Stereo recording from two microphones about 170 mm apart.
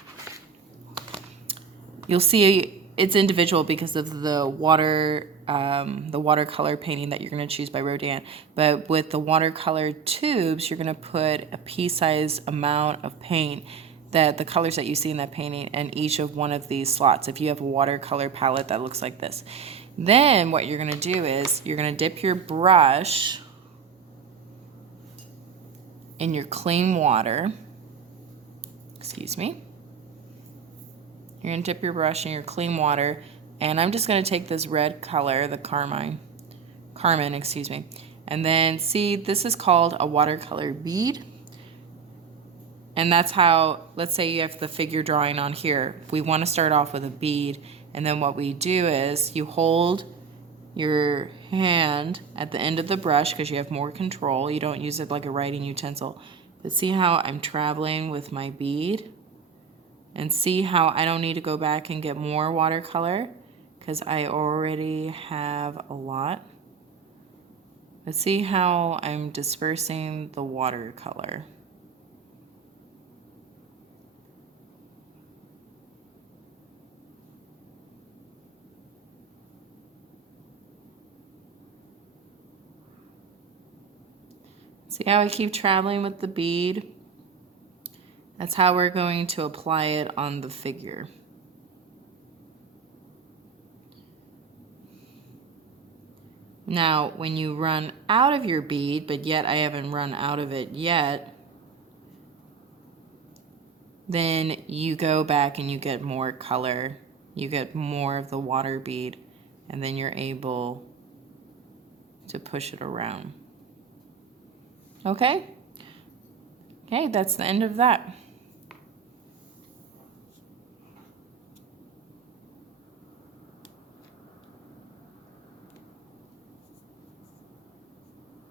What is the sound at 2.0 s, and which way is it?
A woman's voice, 35° right (ahead or behind).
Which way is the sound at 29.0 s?
40° right (ahead or behind).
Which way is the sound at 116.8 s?
35° right (ahead or behind).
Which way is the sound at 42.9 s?
35° right (ahead or behind).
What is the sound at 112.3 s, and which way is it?
Speech, 40° right (ahead or behind).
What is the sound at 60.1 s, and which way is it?
A woman's voice, 35° right (ahead or behind).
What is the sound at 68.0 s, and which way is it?
A woman's voice, 35° right (ahead or behind).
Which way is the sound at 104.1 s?
35° right (ahead or behind).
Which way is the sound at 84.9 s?
35° right (ahead or behind).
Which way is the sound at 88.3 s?
35° right (ahead or behind).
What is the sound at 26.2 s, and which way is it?
Speech, 40° right (ahead or behind).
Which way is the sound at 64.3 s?
35° right (ahead or behind).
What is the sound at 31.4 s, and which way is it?
Speech, 40° right (ahead or behind).